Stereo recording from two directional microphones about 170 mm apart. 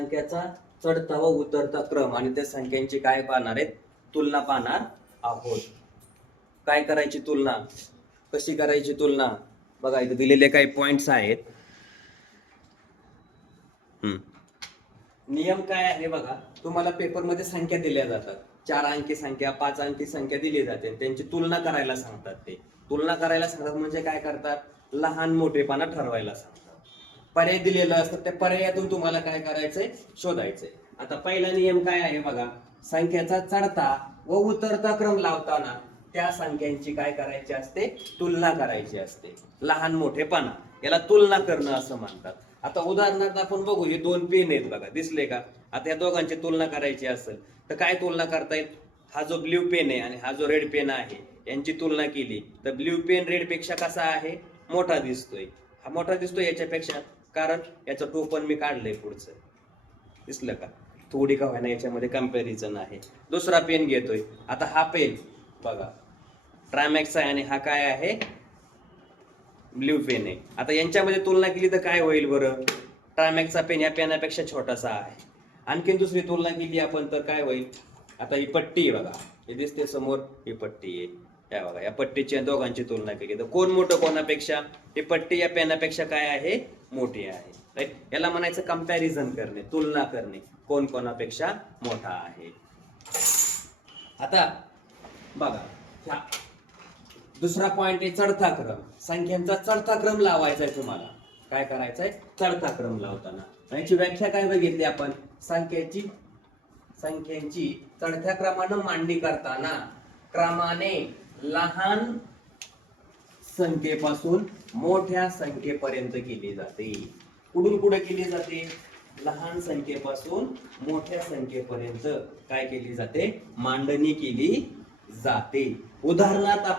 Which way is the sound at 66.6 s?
5° left (ahead or behind).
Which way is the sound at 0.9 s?
15° left (ahead or behind).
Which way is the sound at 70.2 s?
5° left (ahead or behind).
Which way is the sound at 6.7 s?
10° right (ahead or behind).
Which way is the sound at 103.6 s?
25° left (ahead or behind).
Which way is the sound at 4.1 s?
10° right (ahead or behind).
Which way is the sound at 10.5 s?
90° left.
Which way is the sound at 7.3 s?
10° left (ahead or behind).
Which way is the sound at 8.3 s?
25° left (ahead or behind).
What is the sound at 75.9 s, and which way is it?
Speech, 30° left (ahead or behind).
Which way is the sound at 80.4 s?
10° left (ahead or behind).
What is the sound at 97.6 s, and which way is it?
A man's voice, 35° left (ahead or behind).